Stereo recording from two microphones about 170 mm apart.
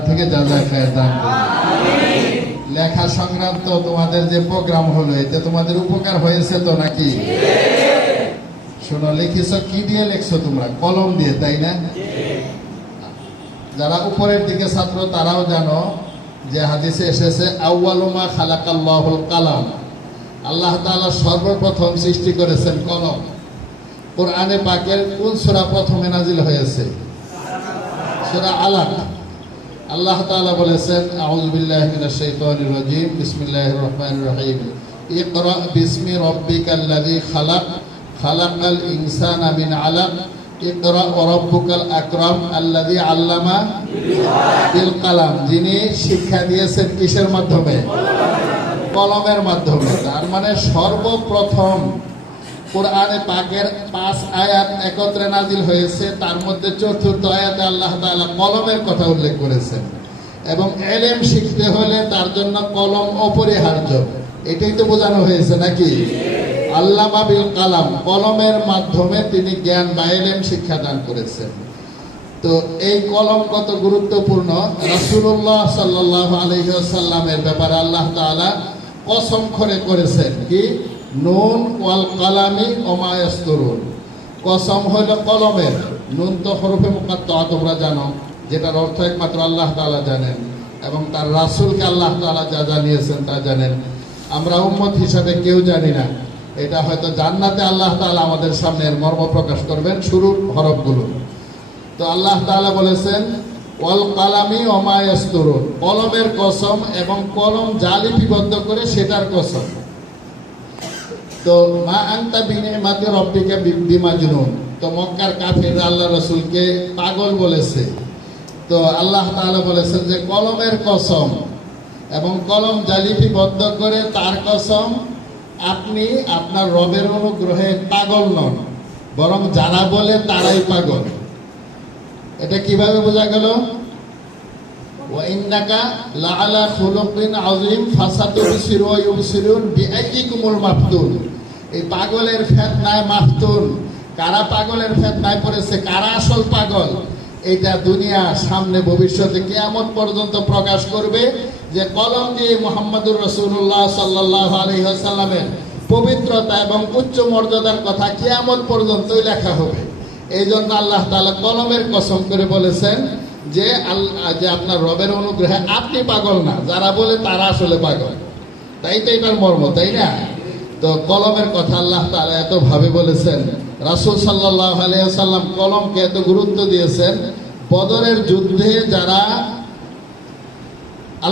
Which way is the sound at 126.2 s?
45° left (ahead or behind).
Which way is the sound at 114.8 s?
35° left (ahead or behind).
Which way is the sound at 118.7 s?
20° left (ahead or behind).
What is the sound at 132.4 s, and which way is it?
A man's voice, 35° left (ahead or behind).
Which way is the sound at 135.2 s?
35° left (ahead or behind).